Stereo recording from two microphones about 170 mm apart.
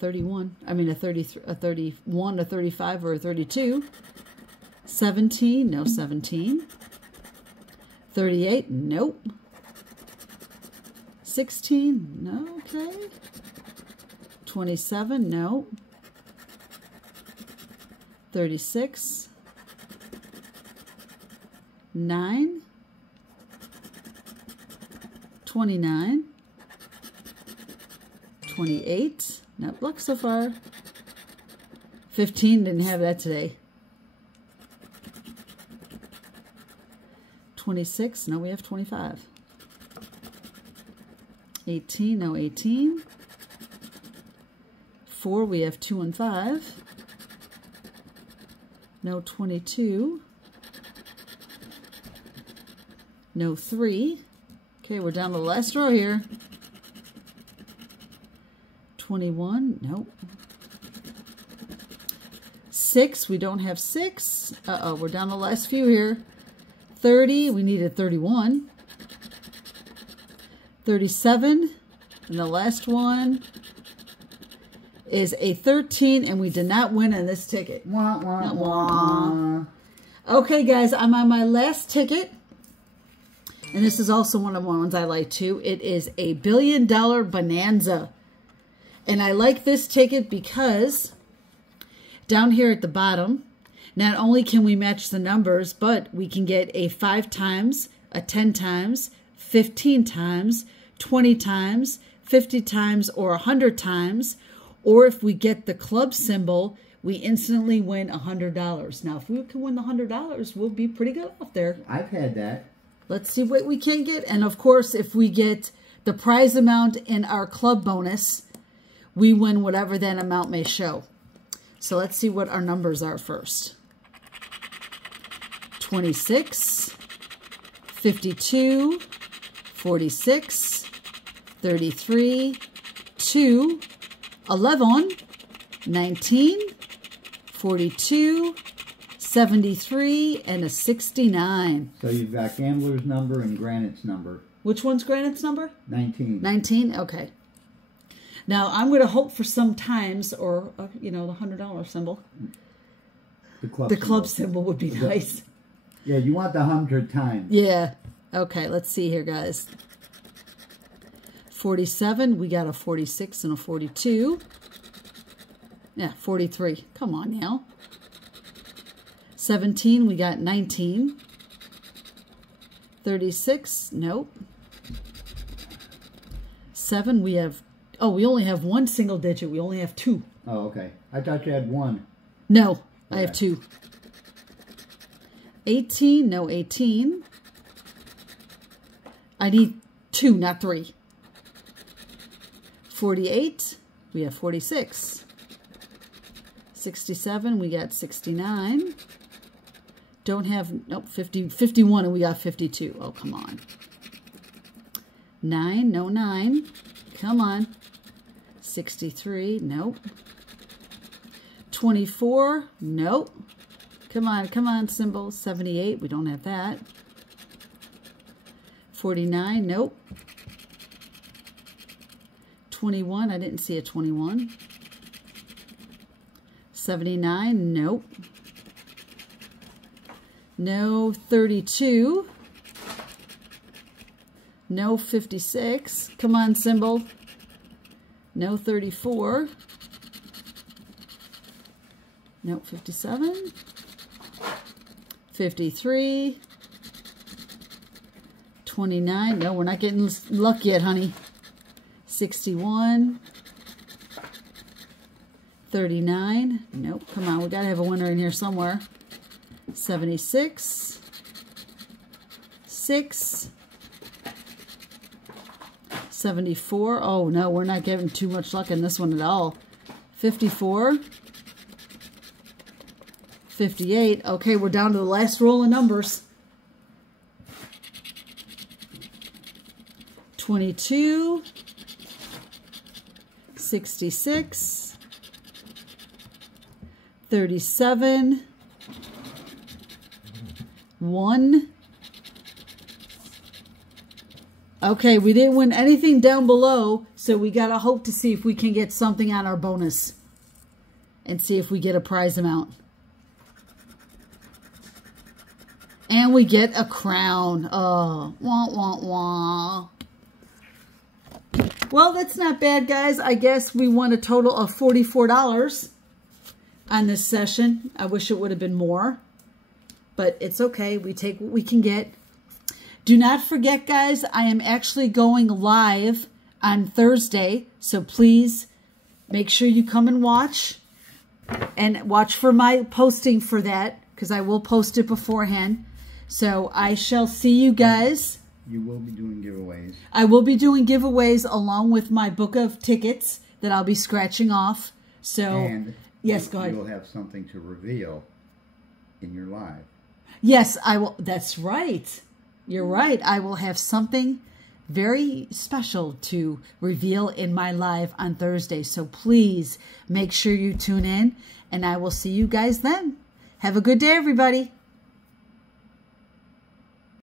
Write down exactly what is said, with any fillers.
thirty-one. I mean a thirty, a thirty-one, a thirty-five, or a thirty-two. seventeen, no seventeen. thirty-eight, nope. sixteen, no, okay. twenty-seven, no. thirty-six. nine. twenty-nine. twenty-eight. Not luck so far. fifteen, didn't have that today. twenty-six, no, we have twenty-five. eighteen, no, eighteen. four, we have two and five. No, twenty-two. No, three. Okay, we're down to the last row here. twenty-one, nope. six, we don't have six. Uh-oh, we're down to the last few here. thirty, we needed thirty-one. thirty-seven, and the last one is a thirteen, and we did not win on this ticket. Wah, wah, wah. Okay, guys, I'm on my last ticket, and this is also one of the ones I like too. It is a billion dollar bonanza, and I like this ticket because down here at the bottom, not only can we match the numbers, but we can get a five times, a ten times, fifteen times, twenty times, fifty times, or one hundred times. Or if we get the club symbol, we instantly win one hundred dollars. Now, if we can win the one hundred dollars, we'll be pretty good off there. I've had that. Let's see what we can get. And, of course, if we get the prize amount in our club bonus, we win whatever that amount may show. So let's see what our numbers are first. twenty-six, fifty-two, forty-six, thirty-three, two, eleven, nineteen, forty-two, seventy-three, and a sixty-nine. So you've got Gambler's number and Granite's number. Which one's Granite's number? nineteen. nineteen? Okay. Now, I'm going to hope for some times, or, uh, you know, the one hundred dollar symbol. The club the symbol. club symbol would be the, nice. Yeah, you want the one hundred times. Yeah. Okay, let's see here, guys. forty-seven, we got a forty-six and a forty-two. Yeah, forty-three. Come on now. seventeen, we got nineteen. thirty-six, nope. seven, we have, oh, we only have one single digit. We only have two. Oh, okay. I thought you had one. No, okay. I have two. eighteen, no, eighteen. I need two, not three. forty-eight, we have forty-six. sixty-seven, we got sixty-nine. Don't have, nope, fifty, fifty-one, and we got fifty-two. Oh, come on. nine, no nine. Come on. sixty-three, nope. twenty-four, nope. Come on, come on, symbol. seventy-eight, we don't have that. forty-nine, nope. twenty-one, I didn't see a twenty-one. seventy-nine, nope. No thirty-two. No fifty-six. Come on, symbol. No thirty-four. No fifty-seven. fifty-three. twenty-nine. No, we're not getting luck yet, honey. sixty-one. thirty-nine. Nope. Come on, we got to have a winner in here somewhere. seventy-six. six. seventy-four. Oh, no, we're not getting too much luck in this one at all. fifty-four. fifty-eight. Okay, we're down to the last roll of numbers. twenty-two. sixty-six. thirty-seven. one. Okay, we didn't win anything down below, so we got to hope to see if we can get something on our bonus and see if we get a prize amount. And we get a crown. Oh, wah, wah, wah. Well, that's not bad, guys. I guess we won a total of forty-four dollars on this session. I wish it would have been more, but it's okay. We take what we can get. Do not forget, guys, I am actually going live on Thursday, so please make sure you come and watch. And watch for my posting for that, because I will post it beforehand. So I shall see you guys. You will be doing giveaways. I will be doing giveaways along with my book of tickets that I'll be scratching off. So, and yes, go ahead. You will have something to reveal in your live. Yes, I will. That's right. You're right. I will have something very special to reveal in my live on Thursday. So please make sure you tune in, and I will see you guys then. Have a good day, everybody.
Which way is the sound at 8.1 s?
30° right (ahead or behind).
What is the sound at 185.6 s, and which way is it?
Speech, 30° right (ahead or behind).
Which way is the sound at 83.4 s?
25° right (ahead or behind).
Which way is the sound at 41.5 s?
30° right (ahead or behind).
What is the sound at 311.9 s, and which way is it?
Speech, 25° right (ahead or behind).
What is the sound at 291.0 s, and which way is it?
Speech, 35° right (ahead or behind).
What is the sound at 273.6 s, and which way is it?
Speech, 30° right (ahead or behind).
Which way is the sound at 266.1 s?
30° right (ahead or behind).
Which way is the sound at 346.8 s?
60° right (ahead or behind).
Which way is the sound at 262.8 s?
30° right (ahead or behind).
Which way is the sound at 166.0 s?
30° right (ahead or behind).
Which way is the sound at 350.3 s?
30° right (ahead or behind).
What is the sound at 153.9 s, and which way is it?
Speech, 30° right (ahead or behind).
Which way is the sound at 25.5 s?
30° right (ahead or behind).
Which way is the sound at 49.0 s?
30° right (ahead or behind).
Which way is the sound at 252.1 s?
30° right (ahead or behind).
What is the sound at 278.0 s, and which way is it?
Scratch, 70° left (ahead or behind).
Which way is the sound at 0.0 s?
35° right (ahead or behind).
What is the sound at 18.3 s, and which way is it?
Speech, 30° right (ahead or behind).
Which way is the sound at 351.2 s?
35° right (ahead or behind).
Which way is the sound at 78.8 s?
15° right (ahead or behind).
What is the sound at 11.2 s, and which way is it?
A woman's voice, 30° right (ahead or behind).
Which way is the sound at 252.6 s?
30° right (ahead or behind).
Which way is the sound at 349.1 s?
65° right (ahead or behind).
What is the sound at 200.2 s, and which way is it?
Speech, 30° right (ahead or behind).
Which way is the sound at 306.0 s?
25° right (ahead or behind).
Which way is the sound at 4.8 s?
30° right (ahead or behind).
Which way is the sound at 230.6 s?
30° right (ahead or behind).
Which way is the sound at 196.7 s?
30° right (ahead or behind).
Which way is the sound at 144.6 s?
35° right (ahead or behind).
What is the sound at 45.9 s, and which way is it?
A woman's voice, 30° right (ahead or behind).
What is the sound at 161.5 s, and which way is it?
A woman's voice, 30° right (ahead or behind).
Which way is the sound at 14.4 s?
30° right (ahead or behind).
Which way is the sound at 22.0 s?
30° right (ahead or behind).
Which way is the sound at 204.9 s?
30° right (ahead or behind).